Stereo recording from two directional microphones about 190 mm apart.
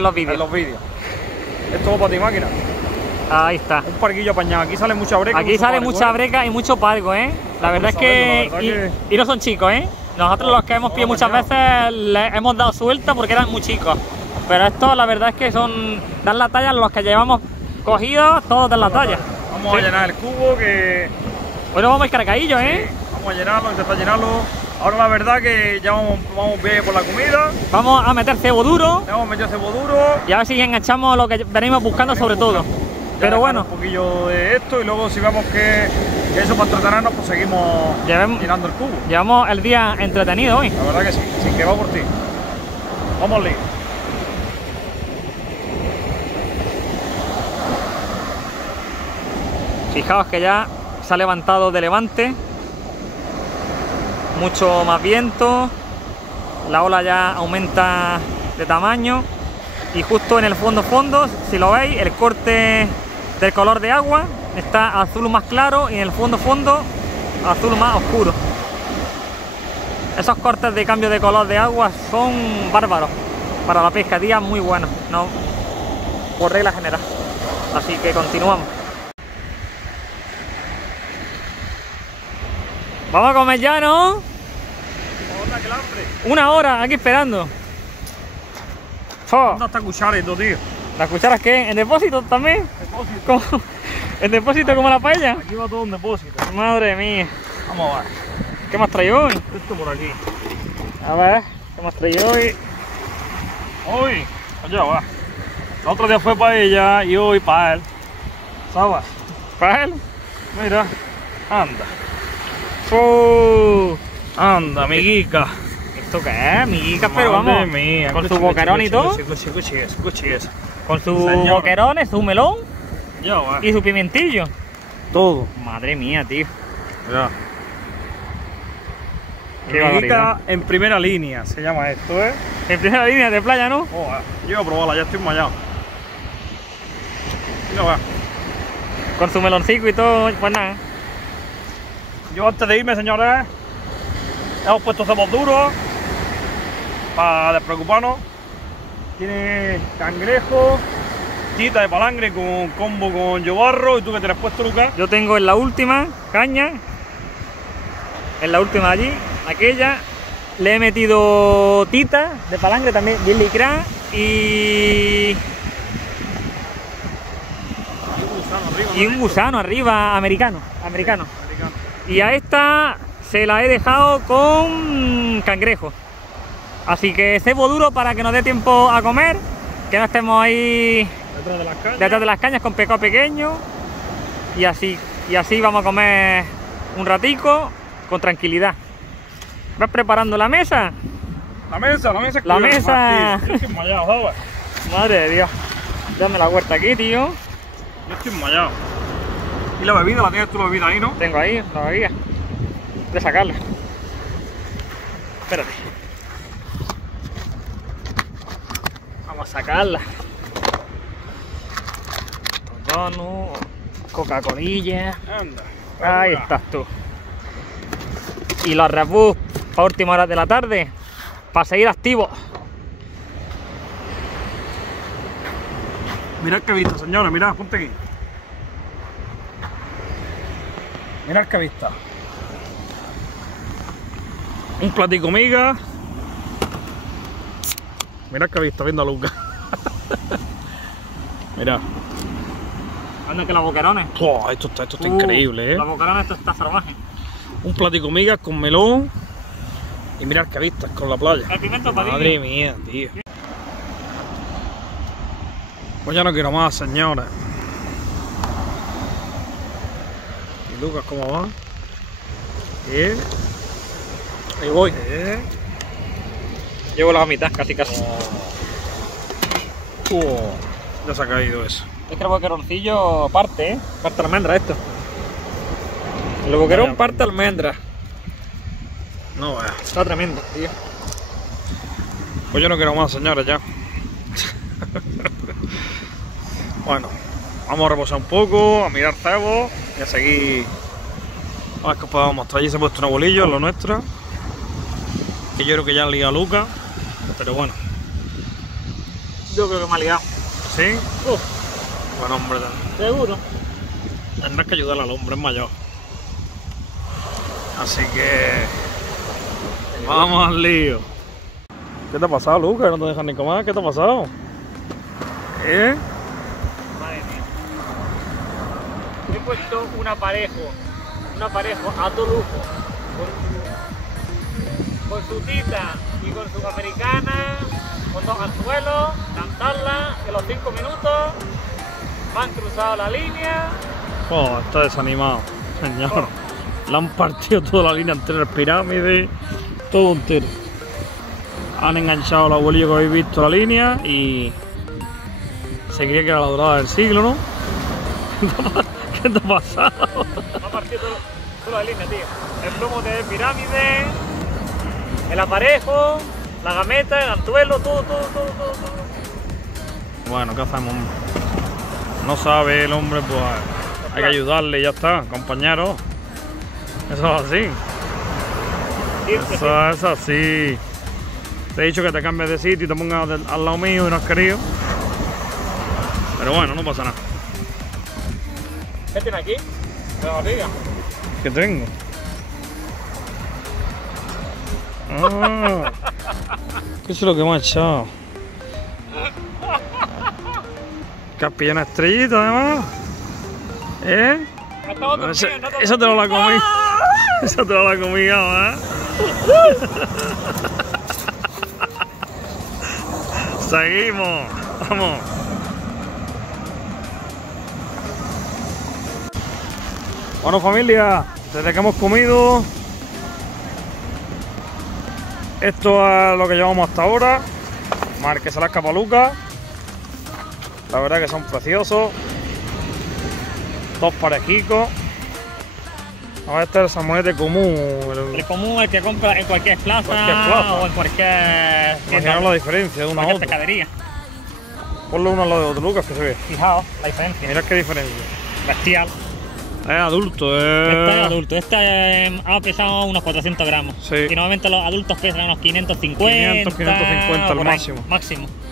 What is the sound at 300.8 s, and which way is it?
Speech, 10° left (ahead or behind).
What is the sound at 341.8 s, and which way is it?
Speech, 30° left (ahead or behind).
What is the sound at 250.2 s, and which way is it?
Speech, 20° right (ahead or behind).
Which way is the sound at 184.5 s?
5° left (ahead or behind).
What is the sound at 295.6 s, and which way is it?
Speech, 25° left (ahead or behind).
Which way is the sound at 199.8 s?
10° left (ahead or behind).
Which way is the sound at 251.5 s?
35° left (ahead or behind).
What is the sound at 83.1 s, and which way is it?
Speech, 5° left (ahead or behind).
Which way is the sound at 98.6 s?
Centre (ahead or behind).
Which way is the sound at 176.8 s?
Centre (ahead or behind).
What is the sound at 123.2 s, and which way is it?
Speech, 25° right (ahead or behind).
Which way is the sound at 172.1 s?
Centre (ahead or behind).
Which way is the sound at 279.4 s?
5° left (ahead or behind).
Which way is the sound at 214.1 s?
5° left (ahead or behind).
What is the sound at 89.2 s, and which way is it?
Speech, 5° left (ahead or behind).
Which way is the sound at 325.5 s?
Centre (ahead or behind).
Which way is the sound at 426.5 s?
10° left (ahead or behind).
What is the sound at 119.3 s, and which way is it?
Speech, 20° right (ahead or behind).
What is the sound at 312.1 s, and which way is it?
Speech, 15° left (ahead or behind).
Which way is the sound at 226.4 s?
20° left (ahead or behind).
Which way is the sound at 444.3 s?
40° left (ahead or behind).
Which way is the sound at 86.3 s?
Centre (ahead or behind).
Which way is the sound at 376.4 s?
5° right (ahead or behind).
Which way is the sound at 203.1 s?
5° left (ahead or behind).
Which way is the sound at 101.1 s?
20° left (ahead or behind).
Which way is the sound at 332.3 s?
Centre (ahead or behind).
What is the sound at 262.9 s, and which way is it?
Speech, 15° left (ahead or behind).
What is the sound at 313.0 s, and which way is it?
Speech, 35° left (ahead or behind).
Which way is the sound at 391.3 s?
15° left (ahead or behind).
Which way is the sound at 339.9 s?
40° left (ahead or behind).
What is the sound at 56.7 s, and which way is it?
Speech, 5° right (ahead or behind).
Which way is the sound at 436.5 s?
30° left (ahead or behind).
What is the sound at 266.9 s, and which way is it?
Speech, centre (ahead or behind).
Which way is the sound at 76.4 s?
15° right (ahead or behind).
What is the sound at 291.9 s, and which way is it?
Speech, 25° left (ahead or behind).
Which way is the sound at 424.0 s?
25° left (ahead or behind).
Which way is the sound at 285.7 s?
25° left (ahead or behind).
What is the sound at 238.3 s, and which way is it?
Speech, 20° right (ahead or behind).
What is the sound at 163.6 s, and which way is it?
Speech, 5° right (ahead or behind).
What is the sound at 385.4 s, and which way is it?
Speech, 10° left (ahead or behind).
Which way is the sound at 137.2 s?
45° left (ahead or behind).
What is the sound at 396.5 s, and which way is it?
Dog, 5° left (ahead or behind).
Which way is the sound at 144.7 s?
5° right (ahead or behind).